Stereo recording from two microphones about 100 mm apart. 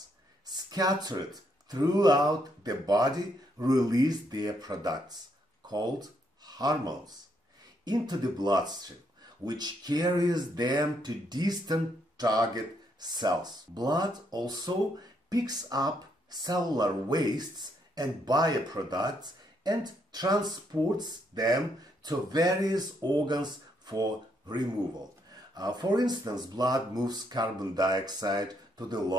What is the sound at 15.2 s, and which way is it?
Speech, 40° right (ahead or behind).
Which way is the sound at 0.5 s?
40° right (ahead or behind).